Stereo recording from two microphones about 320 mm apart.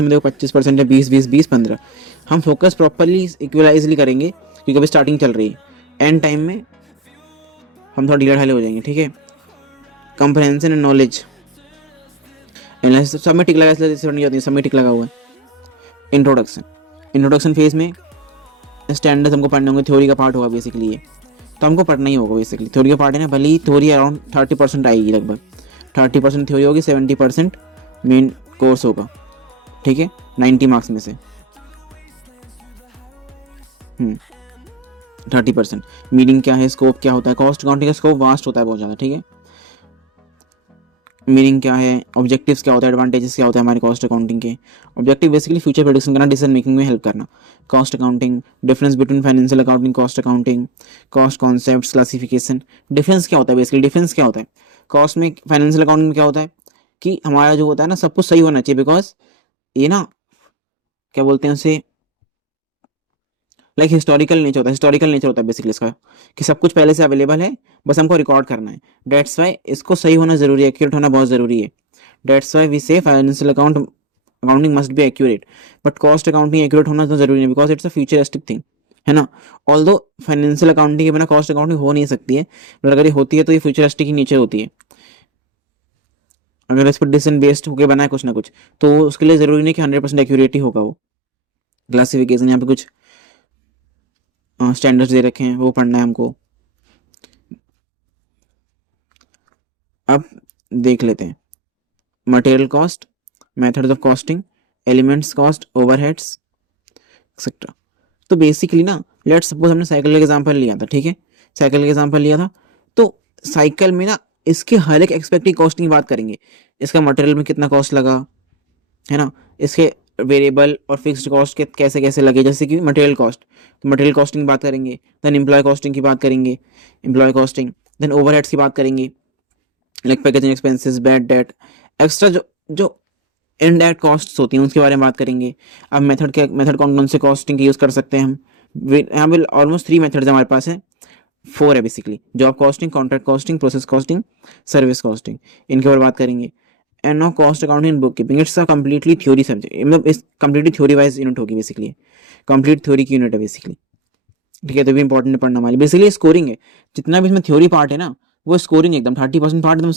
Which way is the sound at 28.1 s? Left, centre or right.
Right.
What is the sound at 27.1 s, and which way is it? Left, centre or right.
Speech, right.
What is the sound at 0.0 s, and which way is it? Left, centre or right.
Speech, right.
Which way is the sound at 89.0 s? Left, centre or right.
Right.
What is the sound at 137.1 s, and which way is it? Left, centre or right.
Speech, right.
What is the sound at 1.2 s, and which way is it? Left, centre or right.
Speech, right.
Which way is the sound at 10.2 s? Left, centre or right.
Right.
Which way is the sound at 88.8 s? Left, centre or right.
Right.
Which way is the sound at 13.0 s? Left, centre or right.
Right.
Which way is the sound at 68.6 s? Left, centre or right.
Right.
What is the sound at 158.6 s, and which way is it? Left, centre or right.
Speech, right.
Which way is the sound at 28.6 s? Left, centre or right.
Right.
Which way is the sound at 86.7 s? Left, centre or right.
Right.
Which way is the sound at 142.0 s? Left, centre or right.
Right.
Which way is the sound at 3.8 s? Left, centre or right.
Right.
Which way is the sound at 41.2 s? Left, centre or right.
Right.